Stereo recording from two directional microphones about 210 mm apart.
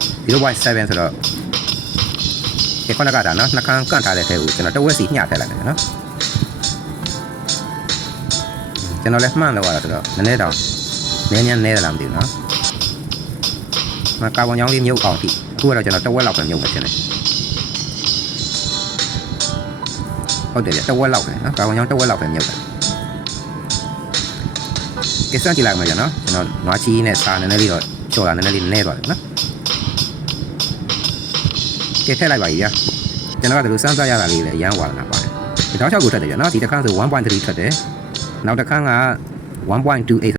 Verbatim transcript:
မျိုးပွိုင်းဆယ်ဗန်ဆိုတော့ဒီခုနကဒါနော်နှာခမ်းကန့်ထားတဲ့ထဲကိုကျွန်တော်တဝက်စီညှထည့်လိုက်တယ်နော်ကျွန်တော်လည်းမှန်တော့ရတာဆိုတော့နည်းနည်းတော့နည်းနည်းနည်းတယ်လားမသိဘူးနော်မကာဗွန်ကြောင်းလေးမြုပ်အောင်ထိအခုကတော့ကျွန်တော်တဝက်လောက်ပဲမြုပ်မှဖြစ်နေဟုတ်တယ်တဝက်လောက်ပဲနော်ကာဗွန်ကြောင်းတဝက်လောက်ပဲမြုပ်တယ်ကဲစမ်းကြည့်လိုက်မှာကျွန်တော်ကျွန်တော်နွားချီနဲ့စာနည်းနည်းလေးတော့ကျော်တာနည်းနည်းလေးနည်းသွားတယ်နော်ကဲထည့်လိုက်ပါပြီဗျာကျွန်တော်ကဒီလိုစမ်းစားရတာလေးလည်းရမ်းသွားတာပါတယ်ဒီတော့၆ကိုထည့်တယ်ဗျာနော်ဒီတစ်ခါဆိုone point threeထည့်တယ်နောက်တစ်ခါကone point two eight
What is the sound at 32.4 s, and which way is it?
Speech, 40° right (ahead or behind).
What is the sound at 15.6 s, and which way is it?
Speech, 5° right (ahead or behind).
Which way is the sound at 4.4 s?
50° right (ahead or behind).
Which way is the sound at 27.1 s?
45° right (ahead or behind).